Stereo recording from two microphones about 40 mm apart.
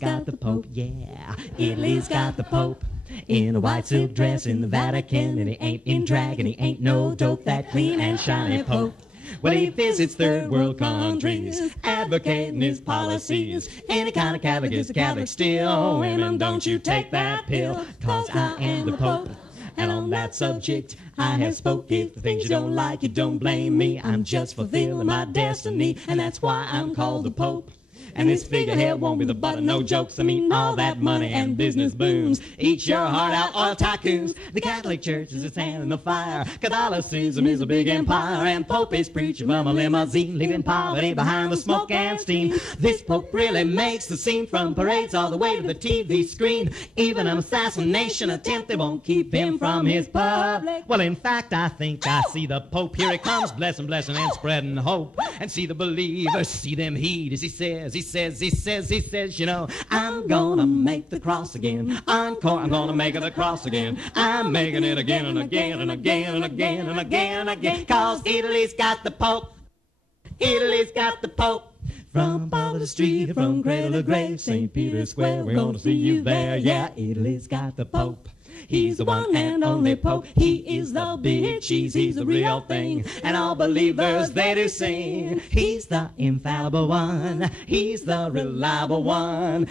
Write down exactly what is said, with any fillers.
got the Pope, yeah. Italy's got the Pope in a white silk dress in the Vatican, and he ain't in drag and he ain't no dope, that clean and shiny Pope. Well, he visits third world countries, advocating his policies. Any kind of Catholic is Catholic still. Women, don't you take that pill, cause I am the Pope. And on that subject, I have spoke. If the things you don't like, you don't blame me. I'm just fulfilling my destiny, and that's why I'm called the Pope. And this figurehead won't be the butt of no jokes. I mean all that money and business booms. Eat your heart out, oil tycoons. The Catholic Church is its hand in the fire. Catholicism is a big empire, and Pope is preaching from a limousine, leaving poverty behind the smoke and steam. This Pope really makes the scene, from parades all the way to the T V screen. Even an assassination attempt, they won't keep him from his public. Well, in fact, I think I see the Pope. Here he comes, blessing, blessing, and spreading hope. And see the believers, see them heed, as he says, he He says, he says, he says, you know, I'm gonna make the cross again. Encore, I'm gonna make it the cross again. I'm making it again and again and again and again and again and again. Cause Italy's got the Pope. Italy's got the Pope. From bar to the street, from cradle to grave, Saint Peter's Square, we're gonna see you there. Yeah, Italy's got the Pope. He's the one and only Pope. He is the big cheese. He's the real thing. And all believers, they do sing. He's the infallible one. He's the reliable one.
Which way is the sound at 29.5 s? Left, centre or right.
Centre.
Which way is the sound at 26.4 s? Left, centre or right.
Right.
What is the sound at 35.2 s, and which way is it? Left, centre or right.
Speech, right.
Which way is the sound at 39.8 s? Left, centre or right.
Centre.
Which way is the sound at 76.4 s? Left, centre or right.
Centre.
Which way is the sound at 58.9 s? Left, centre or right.
Right.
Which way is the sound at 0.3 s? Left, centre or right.
Right.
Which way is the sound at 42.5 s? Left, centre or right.
Centre.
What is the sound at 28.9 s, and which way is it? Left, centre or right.
Speech, right.